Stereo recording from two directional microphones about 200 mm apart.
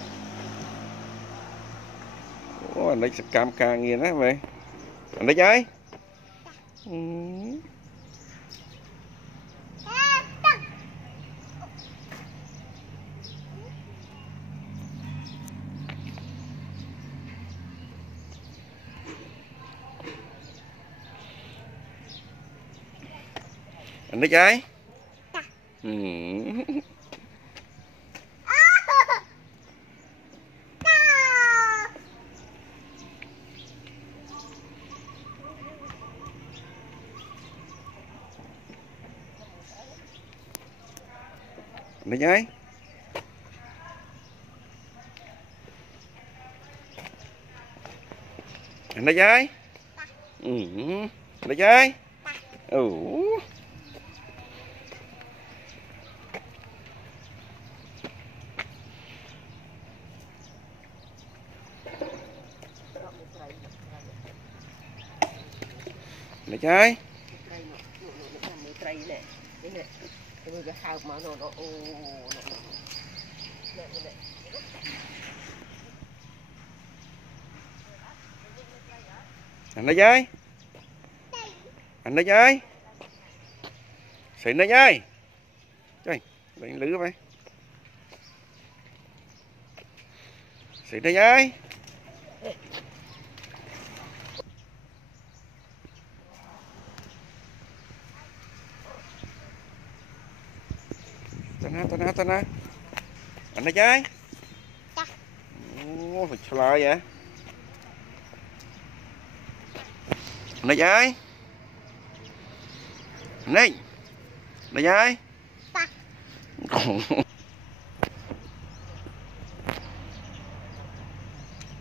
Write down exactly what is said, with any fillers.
anh ấy sẽ cam ca nghe đó vậy anh ấy ơi ừ. anh ấy ơi ừ. anh ấy ơi anh ấy ơi ừ. anh ấy ơi ừ. anh ấy người cái hào mà nó nó ô anh ấy ơi anh ấy ơi xịn đấy ơi chơi đánh lưới vậy xịn đấy ơi Tana tana tana anh ấy chơi ô phải chơi vậy anh ấy chơi anh ấy anh ấy chơi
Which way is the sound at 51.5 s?
Centre (ahead or behind).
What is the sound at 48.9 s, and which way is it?
Speech, centre (ahead or behind).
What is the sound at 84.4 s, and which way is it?
Speech, 5° left (ahead or behind).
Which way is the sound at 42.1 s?
10° left (ahead or behind).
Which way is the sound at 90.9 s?
Centre (ahead or behind).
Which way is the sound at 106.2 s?
10° left (ahead or behind).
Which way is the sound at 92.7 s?
20° right (ahead or behind).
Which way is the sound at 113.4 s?
Centre (ahead or behind).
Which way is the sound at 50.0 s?
5° right (ahead or behind).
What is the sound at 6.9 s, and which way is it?
Speech, 5° left (ahead or behind).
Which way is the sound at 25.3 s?
Centre (ahead or behind).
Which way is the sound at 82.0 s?
5° left (ahead or behind).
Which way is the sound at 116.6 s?
5° left (ahead or behind).